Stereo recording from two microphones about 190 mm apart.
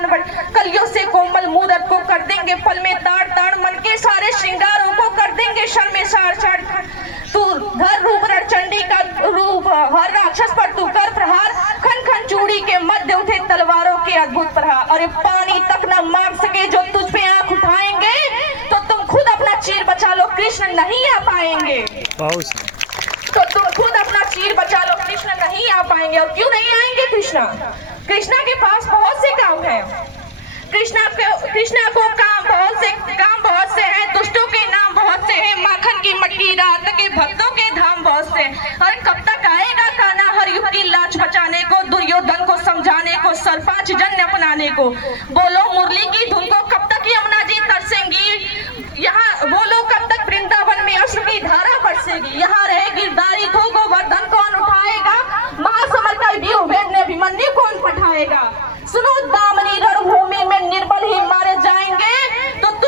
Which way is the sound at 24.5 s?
60° left (ahead or behind).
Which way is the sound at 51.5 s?
50° left (ahead or behind).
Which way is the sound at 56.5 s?
25° right (ahead or behind).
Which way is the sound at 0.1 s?
60° left (ahead or behind).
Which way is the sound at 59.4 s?
25° right (ahead or behind).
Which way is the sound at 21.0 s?
45° left (ahead or behind).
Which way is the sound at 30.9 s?
50° left (ahead or behind).